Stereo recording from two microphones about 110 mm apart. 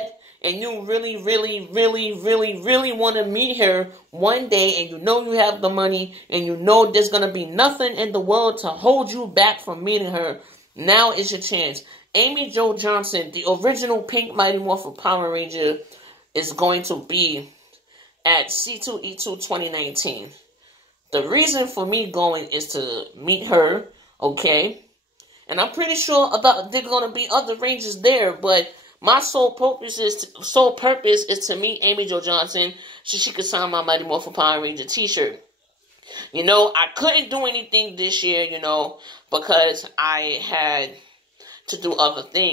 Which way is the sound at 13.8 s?
50° right (ahead or behind).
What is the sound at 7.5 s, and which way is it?
Speech, 15° right (ahead or behind).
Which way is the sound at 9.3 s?
55° right (ahead or behind).